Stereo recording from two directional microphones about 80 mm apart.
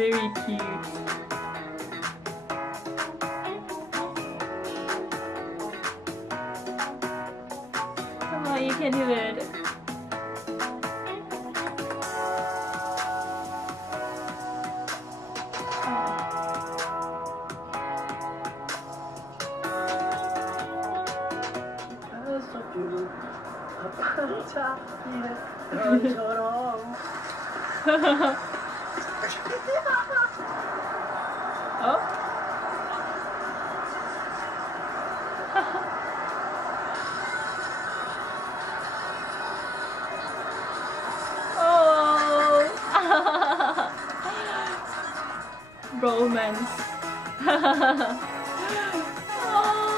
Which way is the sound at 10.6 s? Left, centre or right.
Right.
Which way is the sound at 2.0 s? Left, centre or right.
Right.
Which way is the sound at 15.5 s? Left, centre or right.
Right.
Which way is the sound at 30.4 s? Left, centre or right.
Right.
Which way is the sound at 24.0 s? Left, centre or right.
Right.